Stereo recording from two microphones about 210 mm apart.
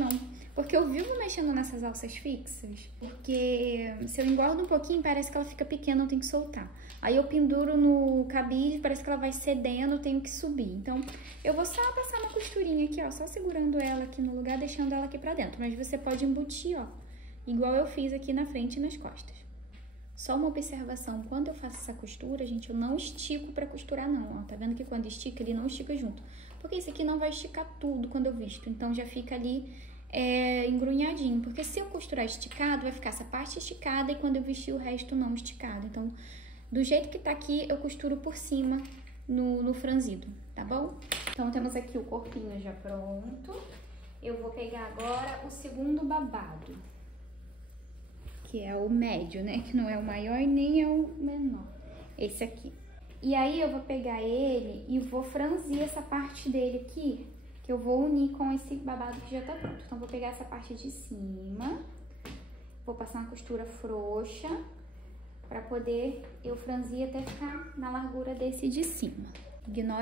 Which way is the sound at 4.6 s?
40° right (ahead or behind).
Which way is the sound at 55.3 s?
30° right (ahead or behind).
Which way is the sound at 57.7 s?
35° right (ahead or behind).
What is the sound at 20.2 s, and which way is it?
A woman's voice, 35° right (ahead or behind).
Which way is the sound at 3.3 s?
45° right (ahead or behind).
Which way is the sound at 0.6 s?
35° right (ahead or behind).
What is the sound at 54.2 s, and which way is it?
A woman's voice, 5° right (ahead or behind).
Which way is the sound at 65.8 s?
5° right (ahead or behind).